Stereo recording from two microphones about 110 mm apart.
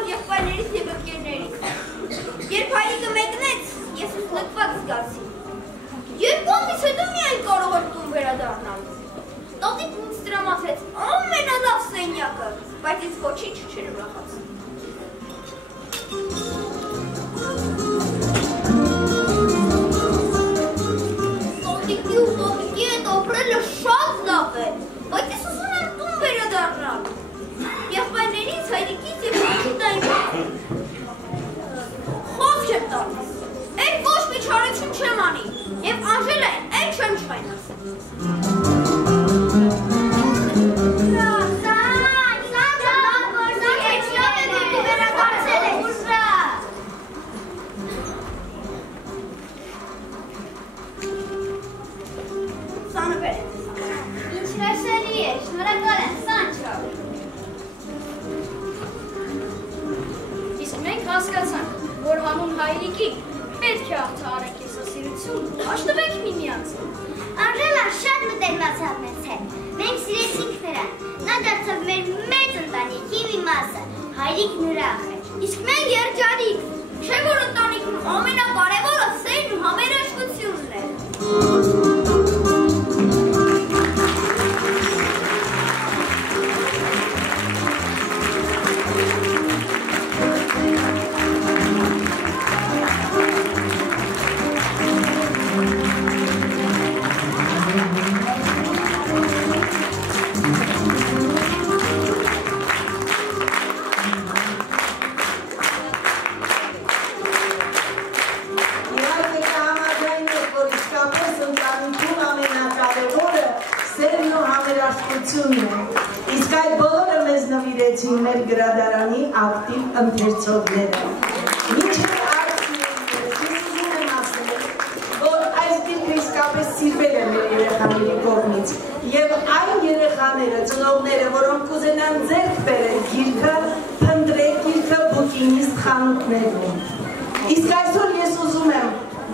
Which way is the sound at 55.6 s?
10° left (ahead or behind).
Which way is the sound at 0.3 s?
5° right (ahead or behind).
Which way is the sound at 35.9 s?
5° right (ahead or behind).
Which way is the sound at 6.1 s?
5° right (ahead or behind).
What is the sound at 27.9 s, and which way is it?
Music, 5° right (ahead or behind).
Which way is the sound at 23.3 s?
5° right (ahead or behind).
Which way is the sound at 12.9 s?
5° right (ahead or behind).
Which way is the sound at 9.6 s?
5° right (ahead or behind).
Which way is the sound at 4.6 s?
5° right (ahead or behind).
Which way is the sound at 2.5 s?
5° right (ahead or behind).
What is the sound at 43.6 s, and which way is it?
Chatter, 5° left (ahead or behind).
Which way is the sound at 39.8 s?
20° left (ahead or behind).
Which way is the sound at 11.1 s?
5° right (ahead or behind).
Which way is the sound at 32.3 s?
5° right (ahead or behind).